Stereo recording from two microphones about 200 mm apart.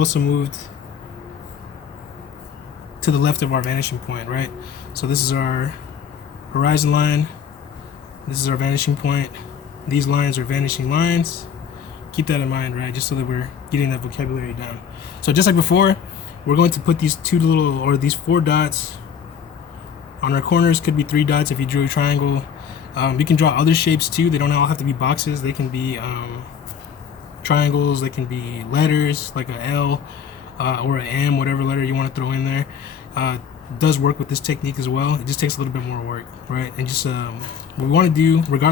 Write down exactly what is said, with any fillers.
Also moved to the left of our vanishing point, right? So this is our horizon line, this is our vanishing point, these lines are vanishing lines. Keep that in mind, right? Just so that we're getting that vocabulary down. So just like before, we're going to put these two little, or these four dots on our corners. Could be three dots if you drew a triangle. Um, we can draw other shapes too. They don't all have to be boxes. They can be um, triangles, they can be letters like a L uh, or an M, whatever letter you want to throw in there. Uh, does work with this technique as well. It just takes a little bit more work, right? And just um, what we want to do, regardless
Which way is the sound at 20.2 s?
55° left (ahead or behind).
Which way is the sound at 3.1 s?
55° left (ahead or behind).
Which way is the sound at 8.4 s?
50° left (ahead or behind).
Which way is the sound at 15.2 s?
55° left (ahead or behind).